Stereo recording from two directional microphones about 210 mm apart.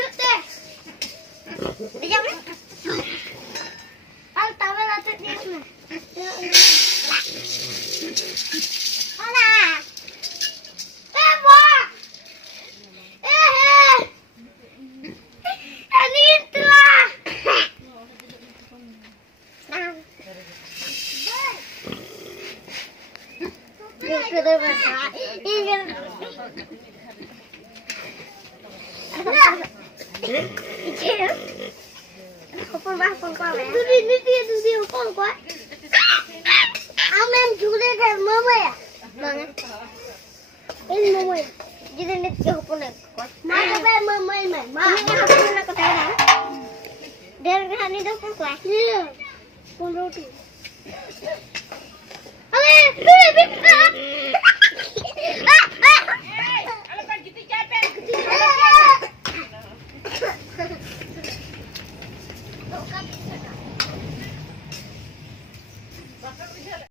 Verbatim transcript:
Al tawel aja nih mah. Mana? Eh, Pak. Eh, eh. Ini itulah. Nah. Kita berasa. Ingin. Nah. Ini. Con ba con qua mẹ. Tôi đi đi đi đi con quá. Ông em chú lên đây mơ mày à? Vâng. Em mơ mày. Đi lên đây chơi con này quá. Má cho bé mơ mày mày. Má. Ini con nak kata dah. Dari hari dah con quá. Iya. Con roti. Ale, beli beli. Ah, ah. Kalau kan kita capek, kita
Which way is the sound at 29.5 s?
10° right (ahead or behind).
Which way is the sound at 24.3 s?
Centre (ahead or behind).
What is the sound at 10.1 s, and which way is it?
Goat, 55° left (ahead or behind).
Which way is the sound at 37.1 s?
10° right (ahead or behind).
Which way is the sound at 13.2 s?
20° right (ahead or behind).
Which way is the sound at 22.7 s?
50° left (ahead or behind).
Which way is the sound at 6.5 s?
55° left (ahead or behind).